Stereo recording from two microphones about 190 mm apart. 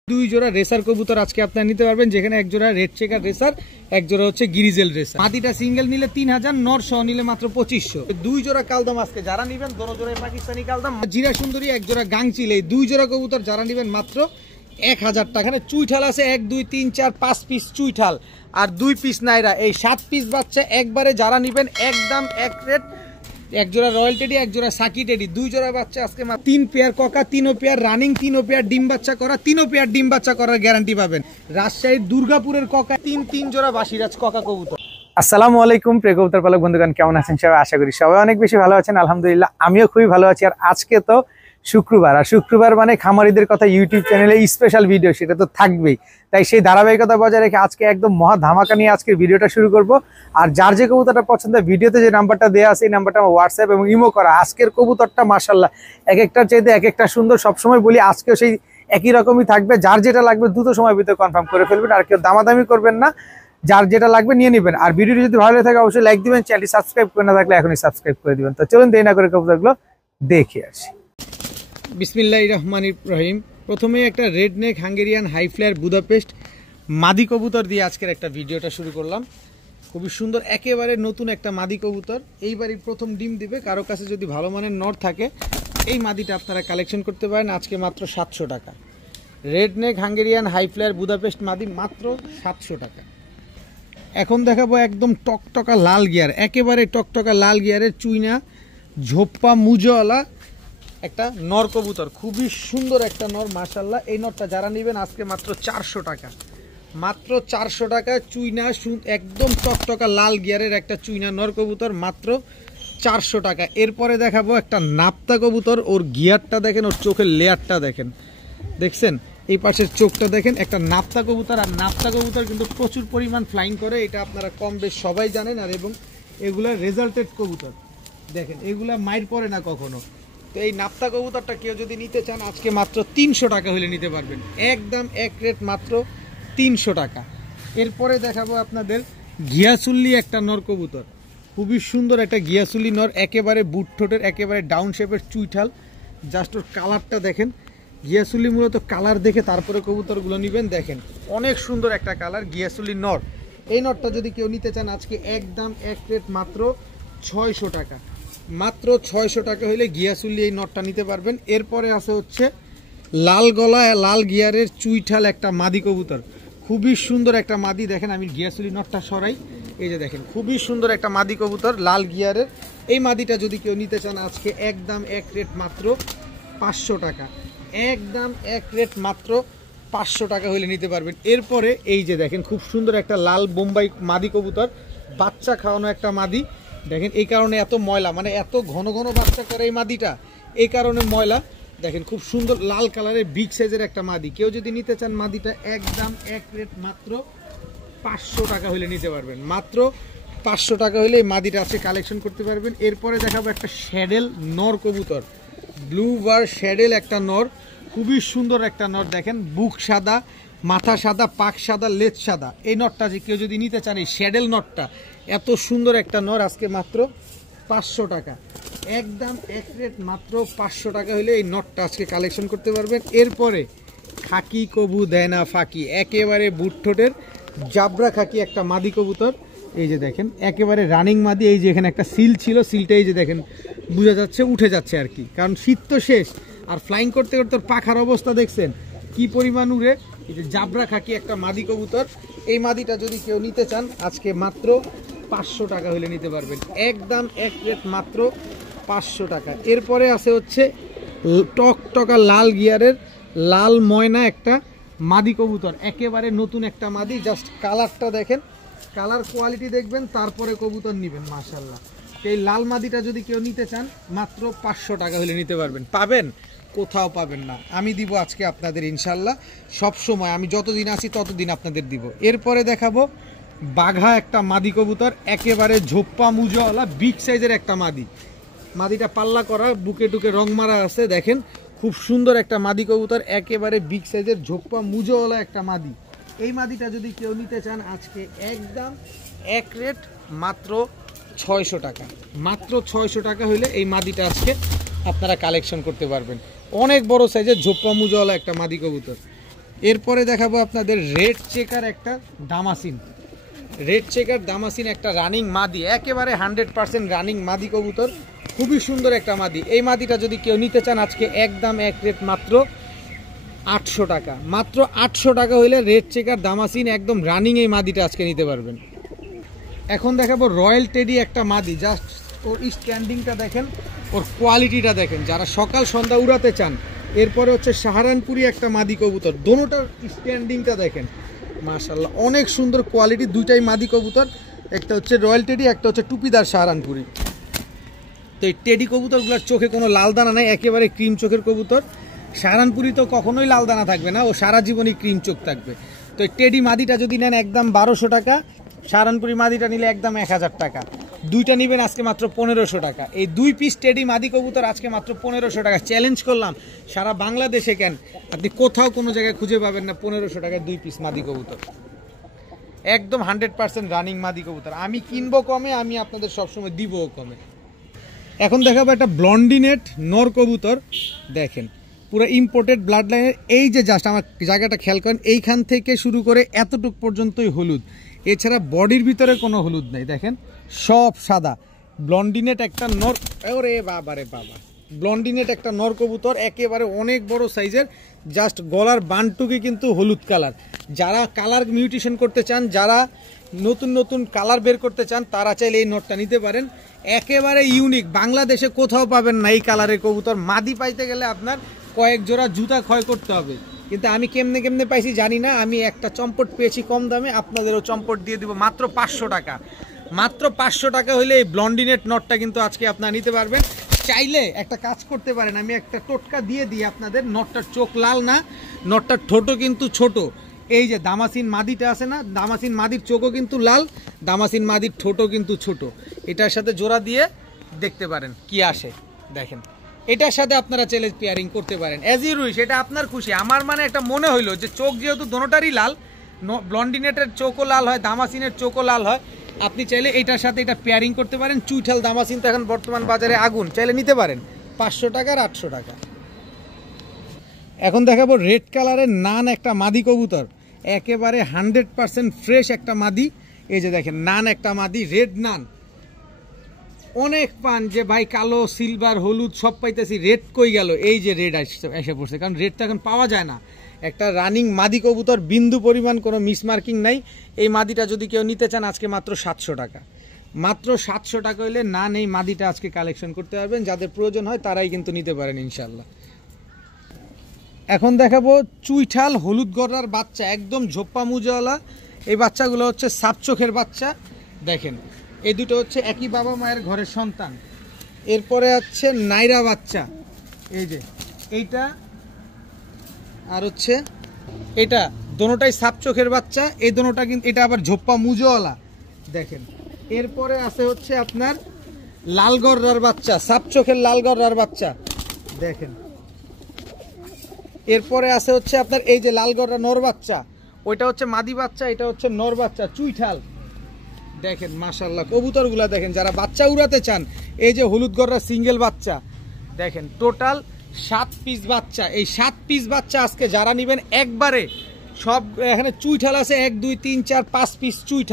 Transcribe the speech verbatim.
দুই জোড়া রেসার কবুতর আজকে আপনারা নিতে পারবেন, যেখানে এক জোড়া রেড চেকার রেসার, এক জোড়া হচ্ছে গিরিজেল রেসার। মাদিটা সিঙ্গেল নিলে তিন হাজার, নর সহ নিলে মাত্র পঁচিশশো। দুই জোড়া কালদম আজকে যারা নিবেন, দোনো জোড়ায় পাকিস্তানি কালদম, জিরা সুন্দরী এক জোড়া গাংচিল, এই দুই জোড়া কবুতর যারা নিবেন মাত্র এক হাজার টাকা। এখানে চুইঠাল আছে এক দুই তিন চার পাঁচ পিস চুইঠাল আর দুই পিস নাইরা, এই সাত পিস বাচ্চা একবারে যারা নিবেন একদম এক রেট। এক জোড়া রয়্যাল টেডি, এক জোড়া সাকি টেডি, দুই জোড়া বাচ্চা আজকে তিন পেয়ার ককা, তিনও পেয়ার রানিং, তিনও পেয়ার ডিম বাচ্চা করা, তিনও পেয়ার ডিম বাচ্চা করার গ্যারান্টি পাবেন। রাজশাহীর দুর্গাপুরের ককা তিন তিন জোড়া বাসিরাজ ককা কবুতর। আসসালামু আলাইকুম প্রিয় কবুতর পালক বন্ধুগণ, কেমন আছেন সবাই? আশা করি সবাই অনেক বেশি ভালো আছেন। আলহামদুলিল্লাহ আমিও খুবই ভালো আছি। আর আজকে তো শুক্রবার, আর শুক্রবার মানে খামারিদের কথা ইউটিউব চ্যানেলে স্পেশাল ভিডিও, সেটা তো থাকবেই। তাই সেই ধারাবাহিকতা বজায় রেখে আজকে একদম মহা ধামাকা নিয়ে আজকের ভিডিওটা শুরু করব। আর যার যে কবুতরটা পছন্দ, ভিডিওতে যে নাম্বারটা দেওয়া আছে এই নাম্বারটা আমার হোয়াটসঅ্যাপ এবং ইমো করা। আজকের কবুতরটা মাশাআল্লাহ এক একটার চাইতে এক একটা সুন্দর, সবসময় বলি আজকেও সেই একই রকমই থাকবে। যার যেটা লাগবে দ্রুত সময়ের ভিতরে কনফার্ম করে ফেলবেন, আর কেউ দামাদামি করবেন না, যার যেটা লাগবে নিয়ে নেবেন। আর ভিডিওটি যদি ভালো লাগে অবশ্যই লাইক দিবেন, চ্যানেলটি সাবস্ক্রাইব করে না থাকলে এখনই সাবস্ক্রাইব করে দিবেন। তো চলুন দেরি না করে কবুতরগুলো দেখে আসি। বিসমিল্লাহির রহমানির রহিম। প্রথমে একটা রেড নেক হাঙ্গেরিয়ান হাই ফ্লায়ার বুদাপেস্ট মাদি কবুতর দিয়ে আজকের একটা ভিডিওটা শুরু করলাম। খুবই সুন্দর, একেবারে নতুন একটা মাদি কবুতর, এইবারই প্রথম ডিম দিবে। কারো কাছে যদি ভালো মানের নর থাকে এই মাদিটা আপনারা কালেকশন করতে পারেন। আজকে মাত্র সাতশো টাকা। রেড নেক হাঙ্গেরিয়ান হাই ফ্লায়ার বুদাপেস্ট মাদি মাত্র সাতশো টাকা। এখন দেখাবো একদম টকটকা লাল গিয়ার, একেবারে টকটকা লাল গিয়ারের চুইনা ঝোপ্পা মুজওয়ালা একটা নর কবুতর, খুবই সুন্দর একটা নর মাশাআল্লাহ। এই নরটা যারা নেবেন আজকে মাত্র চারশো টাকা, মাত্র চারশো টাকা। চুইনা একদম টকটকা লাল গিয়ারের একটা চুইনা নর কবুতর মাত্র চারশো টাকা। এরপরে দেখাবো একটা নাপ্তা কবুতর, ওর গিয়ারটা দেখেন, ওর চোখের লেয়ারটা দেখেন, দেখছেন এই পাশের চোখটা দেখেন, একটা নাপ্তা কবুতর। আর নাপ্তা কবুতর কিন্তু প্রচুর পরিমাণ ফ্লাইং করে, এটা আপনারা কম বেশ সবাই জানেন। আর এবং এগুলা রেজাল্টেড কবুতর, দেখেন এগুলা মাইর পড়ে না কখনো। তো এই নাপ্তা কবুতরটা কেউ যদি নিতে চান আজকে মাত্র তিনশো টাকা হলে নিতে পারবেন, একদম এক রেট মাত্র তিনশো টাকা। এরপরে দেখাবো আপনাদের ঘিয়াচুল্লি একটা নর কবুতর, খুবই সুন্দর একটা ঘিয়াচুল্লি নর, একেবারে বুট ঠোঁটের, একেবারে ডাউন শেপের চুইঠাল। জাস্ট ওর কালারটা দেখেন, ঘিয়াচুল্লি মূলত কালার দেখে তারপরে কবুতরগুলো নেবেন। দেখেন অনেক সুন্দর একটা কালার ঘিয়াচুল্লি নর। এই নরটা যদি কেউ নিতে চান আজকে একদম এক রেট মাত্র ছয়শো টাকা, মাত্র ছয়শো টাকা হইলে গিয়াচুল্লি এই নটটা নিতে পারবেন। এরপরে আছে হচ্ছে লাল গলা লাল গিয়ারের চুইঠাল একটা মাদি কবুতর, খুবই সুন্দর একটা মাদি। দেখেন আমি গিয়াচুল্লি নটটা সরাই, এই যে দেখেন খুবই সুন্দর একটা মাদি কবুতর লাল গিয়ারের। এই মাদিটা যদি কেউ নিতে চান আজকে একদম এক রেট মাত্র পাঁচশো টাকা, একদম এক রেট মাত্র পাঁচশো টাকা হইলে নিতে পারবেন। এরপরে এই যে দেখেন খুব সুন্দর একটা লাল বোম্বাই মাদি কবুতর, বাচ্চা খাওয়ানো একটা মাদি। দেখেন এই কারণে এত ময়লা, মানে এত ঘন ঘন বাচ্চা করে এই মাদিটা, এই কারণে ময়লা। দেখেন খুব সুন্দর লাল কালারের বিগ সাইজের একটা মাদি। কেউ যদি নিতে চান মাদিটা একদম এক রেট মাত্র পাঁচশো টাকা হলে নিতে পারবেন, মাত্র পাঁচশো টাকা হলে এই মাদিটা আছে কালেকশন করতে পারবেন। এরপরে দেখাবো একটা শ্যাডেল নর কবুতর, ব্লু বার শ্যাডেল একটা নর, খুবই সুন্দর একটা নর। দেখেন বুক সাদা, মাথা সাদা, পাক সাদা, লেজ সাদা। এই নটটা যে কেউ যদি নিতে চান, এই শ্যাডেল নটটা এত সুন্দর একটা নর আজকে মাত্র পাঁচশো টাকা, একদম এক রেট মাত্র পাঁচশো টাকা হলে এই নটটা আজকে কালেকশন করতে পারবেন। এরপরে খাকি কবু দেয় না ফাঁকি, একেবারে বুট ঠোঁটের জাবরা খাকি একটা মাদি কবুতর। এই যে দেখেন একেবারে রানিং মাদি। এই যে এখানে একটা সিল ছিল, সিলটা এই যে দেখেন বোঝা যাচ্ছে উঠে যাচ্ছে আর কি, কারণ শীত তো শেষ। আর ফ্লাইং করতে করতে পাখার অবস্থা দেখছেন কি পরিমাণ উড়ে। এই যে জাবরা খাকি একটা মাদি কবুতর, এই মাদিটা যদি কেউ নিতে চান আজকে মাত্র পাঁচশো টাকা হলে নিতে পারবেন, একদম এক রেট মাত্র পাঁচশো টাকা। এরপরে আছে হচ্ছে টকটকা লাল গিয়ারের লাল ময়না একটা মাদি কবুতর, একেবারে নতুন একটা মাদি। জাস্ট কালারটা দেখেন, কালার কোয়ালিটি দেখবেন তারপরে কবুতর নেবেন মাশাআল্লাহ। এই লাল মাদিটা যদি কেউ নিতে চান মাত্র পাঁচশো টাকা হলে নিতে পারবেন, পাবেন কোথাও পাবেন না, আমি দিব আজকে আপনাদের ইনশাল্লাহ। সব সময় আমি যতদিন আছি ততদিন আপনাদের দিব। এরপরে দেখাবো বাঘা একটা মাদি কবুতর, একেবারে ঝোপ্পা মুজওয়ালা বিগ সাইজের একটা মাদি। মাদিটা পাল্লা করা, বুকে টুকে রং মারা আছে। দেখেন খুব সুন্দর একটা মাদি কবুতর, একেবারে বিগ সাইজের ঝোঁকপা মুজোওয়ালা একটা মাদি। এই মাদিটা যদি কেউ নিতে চান আজকে একদম এক রেট মাত্র ছয়শো টাকা, মাত্র ছয়শো টাকা হইলে এই মাদিটা আজকে আপনারা কালেকশন করতে পারবেন। অনেক বড় সাইজের ঝোঁপা মুজোওয়ালা একটা মাদি কবুতর। এরপরে দেখাবো আপনাদের রেড চেকার একটা দামাসিন, রেড চেকার দামাসিন একটা রানিং মাদি, একেবারে হান্ড্রেড পার্সেন্ট রানিং মাদি কবুতর, খুবই সুন্দর একটা মাদি। এই মাদিটা যদি কেউ নিতে চান আজকে একদম এক রেট মাত্র আটশো টাকা, মাত্র আটশো টাকা হইলে রেড চেকার দামাসিন একদম রানিং এই মাদিটা আজকে নিতে পারবেন। এখন দেখাবো রয়্যাল টেডি একটা মাদি, জাস্ট ওর স্ট্যান্ডিংটা দেখেন, ওর কোয়ালিটিটা দেখেন, যারা সকাল সন্ধ্যা উড়াতে চান। এরপরে হচ্ছে সাহারানপুরি একটা মাদি কবুতর, দোনোটার স্ট্যান্ডিংটা দেখেন মাশাআল্লাহ অনেক সুন্দর কোয়ালিটি, দুইটাই মাদি কবুতর, একটা হচ্ছে রয়্যাল টেডি, একটা হচ্ছে টুপিদার সাহারানপুরি। তো এই টেডি কবুতরগুলোর চোখে কোনো লাল দানা নাই, একেবারে ক্রিম চোখের কবুতর। সাহারানপুরি তো কখনোই লাল দানা থাকবে না, ও সারা জীবনই ক্রিম চোখ থাকবে। তো এই টেডি মাদিটা যদি নেন একদম বারোশো টাকা, সাহারানপুরি মাদিটা নিলে একদম এক হাজার টাকা, দুইটা নেবেন আজকে মাত্র পনেরোশো টাকা। এই দুই পিস টেডি মাদি কবুতর আজকে মাত্র পনেরোশো টাকা। চ্যালেঞ্জ করলাম সারা বাংলাদেশে কেন আপনি কোথাও কোনো জায়গায় খুঁজে পাবেন না পনেরোশো টাকায় দুই পিস মাদি কবুতর, একদম হান্ড্রেড পার্সেন্ট রানিং মাদি কবুতর। আমি কিনবো কমে, আমি আপনাদের সবসময় দিবও কমে। এখন দেখাবো একটা ব্লন্ডিনেট নর কবুতর, দেখেন পুরো ইম্পোর্টেড ব্লাড লাইনের। এই যে জাস্ট আমার জায়গাটা খেয়াল করেন, এইখান থেকে শুরু করে এতটুক পর্যন্তই হলুদ, এছাড়া বডির ভিতরে কোনো হলুদ নেই, দেখেন সব সাদা। ব্লন্ডিনেট একটা নর, ওরে বাবা রে বাবা, ব্লন্ডিনেট একটা নর কবুতর, একেবারে অনেক বড় সাইজের, জাস্ট গলার বানটুকি কিন্তু হলুদ কালার। যারা কালার মিউটেশন করতে চান, যারা নতুন নতুন কালার বের করতে চান, তারা চাইলে এই নটটা নিতে পারেন। একেবারে ইউনিক, বাংলাদেশে কোথাও পাবেন না এই কালারের কবুতর। মাদি পাইতে গেলে আপনার কয়েক জোড়া জুতা ক্ষয় করতে হবে, কিন্তু আমি কেমনে কেমনে পাইছি জানি না। আমি একটা চম্পট পেয়েছি কম দামে, আপনাদেরও চম্পট দিয়ে দিব মাত্র পাঁচশো টাকা। মাত্র পাঁচশো টাকা হলে এই ব্লন্ডিনেট নটটা কিন্তু আজকে আপনারা নিতে পারবেন। চাইলে একটা কাজ করতে পারেন, আমি একটা টোটকা দিয়ে দিই আপনাদের। নটটার চোখ লাল না, নটটার ঠোঁটও কিন্তু ছোট। এই যে দামাসিন মাদিটা আছে না, দামাসিন মাদির চোখও কিন্তু লাল, দামাসিন মাদির ঠোঁটও কিন্তু ছোট। এটার সাথে জোড়া দিয়ে দেখতে পারেন কি আসে, দেখেন এটার সাথে আপনারা চাইলে পেয়ারিং করতে পারেন অ্যাজ ইউ উইশ, এটা আপনার খুশি। আমার মানে একটা মনে হইলো যে চোখ যেহেতু দোনোটারই লাল, ব্লন্ডিনেটের চোখও লাল হয়, দামাসিনের চোখও লাল হয়, আপনি চাইলে এটার সাথে এটা পেয়ারিং করতে পারেন। চুইঠাল দামাসিন তো এখন বর্তমান বাজারে আগুন, চাইলে নিতে পারেন পাঁচশো টাকা আর আটশো টাকা। এখন দেখাবো রেড কালারের নান একটা মাদি কবুতর, একেবারে হান্ড্রেড পার্সেন্ট ফ্রেশ একটা মাদি। এই যে দেখেন নান একটা মাদি, রেড নান। অনেক পান যে ভাই কালো সিলভার হলুদ সব পাইতেছি, রেড কই গেল? এই যে রেড এসে পড়ছে, কারণ রেডটা এখন পাওয়া যায় না। একটা রানিং মাদি কবুতর, বিন্দু পরিমাণ কোনো মিসমার্কিং নাই। এই মাদিটা যদি কেউ নিতে চান আজকে মাত্র সাতশো টাকা, মাত্র সাতশো টাকা হইলে না নেই মাদিটা আজকে কালেকশন করতে পারবেন। যাদের প্রয়োজন হয় তারাই কিন্তু নিতে পারেন ইনশাল্লাহ। এখন দেখাবো চুইঠাল হলুদ গড়ার বাচ্চা, একদম ঝোপ্পা মুজাওয়ালা। এই বাচ্চাগুলো হচ্ছে সাপ চোখের বাচ্চা, দেখেন এই দুটো হচ্ছে একই বাবা মায়ের ঘরের সন্তান। এরপরে হচ্ছে নাইরা বাচ্চা, এই যে এইটা আর হচ্ছে এটা, দোনোটাই সাপ চোখের বাচ্চা। এই দোনোটা কিন্তু, এটা আবার ঝোপ্পা মুজোওয়ালা, দেখেন। এরপরে আছে হচ্ছে আপনার লালগড়ার বাচ্চা, সাপ চোখের লালগড়ার বাচ্চা, দেখেন। এরপরে আছে হচ্ছে আপনার এই যে লালগড়া নর বাচ্চা, ওইটা হচ্ছে মাদি বাচ্চা, এটা হচ্ছে নর বাচ্চা চুইঠাল। দেখেন মাশাআল্লাহ কবুতরগুলা দেখেন, যারা বাচ্চা উড়াতে চান। এই যে হলুদ গড়া সিঙ্গেল বাচ্চা, দেখেন টোটাল সাত পিস বাচ্চা। এই সাত পিস বাচ্চা আজকে যারা নেবেন একবারে সব, এখানে চুইঠাল আছে এক দুই তিন চার পাঁচ পিস চুইঠাল।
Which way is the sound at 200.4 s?
60° left (ahead or behind).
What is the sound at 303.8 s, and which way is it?
Speech, 50° left (ahead or behind).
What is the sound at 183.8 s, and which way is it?
A man's voice, 75° left (ahead or behind).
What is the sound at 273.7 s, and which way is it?
A man's voice, 75° left (ahead or behind).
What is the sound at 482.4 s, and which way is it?
Speech, 30° left (ahead or behind).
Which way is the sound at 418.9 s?
45° left (ahead or behind).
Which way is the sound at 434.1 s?
15° left (ahead or behind).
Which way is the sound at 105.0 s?
10° left (ahead or behind).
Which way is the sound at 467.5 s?
30° left (ahead or behind).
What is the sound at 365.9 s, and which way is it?
Speech, 50° left (ahead or behind).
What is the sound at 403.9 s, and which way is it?
Speech, 55° left (ahead or behind).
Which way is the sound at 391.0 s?
55° left (ahead or behind).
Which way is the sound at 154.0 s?
45° left (ahead or behind).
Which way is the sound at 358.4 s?
60° left (ahead or behind).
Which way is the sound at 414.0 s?
60° left (ahead or behind).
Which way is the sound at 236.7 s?
75° left (ahead or behind).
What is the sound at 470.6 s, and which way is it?
A man's voice, 60° left (ahead or behind).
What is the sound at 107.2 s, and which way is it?
Speech, 45° left (ahead or behind).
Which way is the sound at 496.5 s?
55° left (ahead or behind).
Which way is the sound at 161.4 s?
70° left (ahead or behind).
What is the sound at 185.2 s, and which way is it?
A man's voice, 90° left.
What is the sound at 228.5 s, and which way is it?
Speech, 50° left (ahead or behind).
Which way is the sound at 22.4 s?
15° left (ahead or behind).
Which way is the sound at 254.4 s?
65° left (ahead or behind).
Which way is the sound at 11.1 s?
65° left (ahead or behind).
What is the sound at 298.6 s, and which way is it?
A man's voice, 70° left (ahead or behind).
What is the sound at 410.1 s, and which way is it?
A man's voice, 30° left (ahead or behind).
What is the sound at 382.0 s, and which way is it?
Speech, 35° left (ahead or behind).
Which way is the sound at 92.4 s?
45° left (ahead or behind).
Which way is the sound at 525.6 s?
40° left (ahead or behind).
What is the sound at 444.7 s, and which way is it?
Speech, 40° left (ahead or behind).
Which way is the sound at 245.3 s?
60° left (ahead or behind).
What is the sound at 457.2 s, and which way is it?
Speech, 55° left (ahead or behind).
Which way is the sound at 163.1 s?
55° left (ahead or behind).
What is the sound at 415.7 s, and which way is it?
A man's voice, 55° left (ahead or behind).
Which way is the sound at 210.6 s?
55° left (ahead or behind).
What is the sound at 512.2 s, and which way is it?
Speech, 40° left (ahead or behind).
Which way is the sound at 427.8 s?
15° left (ahead or behind).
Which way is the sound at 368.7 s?
60° left (ahead or behind).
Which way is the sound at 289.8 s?
20° left (ahead or behind).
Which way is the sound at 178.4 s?
50° left (ahead or behind).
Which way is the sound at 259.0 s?
70° left (ahead or behind).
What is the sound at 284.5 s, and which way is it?
Speech, 50° left (ahead or behind).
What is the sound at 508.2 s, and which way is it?
Speech, 35° left (ahead or behind).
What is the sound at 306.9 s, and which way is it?
Speech, 45° left (ahead or behind).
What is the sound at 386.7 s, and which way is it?
Speech, 55° left (ahead or behind).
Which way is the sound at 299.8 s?
55° left (ahead or behind).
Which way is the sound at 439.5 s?
60° left (ahead or behind).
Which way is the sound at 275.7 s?
75° left (ahead or behind).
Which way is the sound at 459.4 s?
65° left (ahead or behind).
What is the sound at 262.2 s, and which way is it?
A man's voice, 70° left (ahead or behind).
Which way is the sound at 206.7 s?
65° left (ahead or behind).